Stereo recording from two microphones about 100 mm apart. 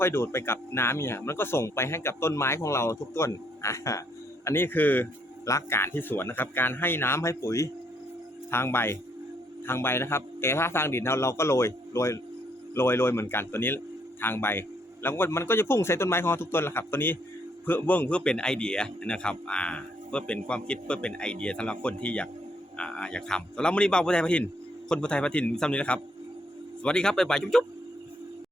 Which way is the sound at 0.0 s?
25° left (ahead or behind).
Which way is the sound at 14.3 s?
20° left (ahead or behind).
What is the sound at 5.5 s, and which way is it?
Speech, 30° left (ahead or behind).